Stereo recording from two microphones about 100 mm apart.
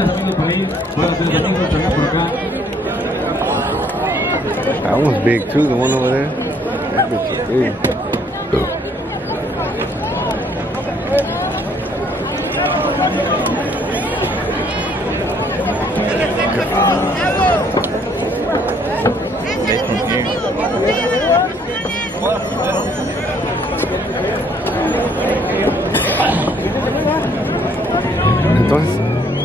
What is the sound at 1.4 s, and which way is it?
Speech, 50° left (ahead or behind).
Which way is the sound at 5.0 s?
15° right (ahead or behind).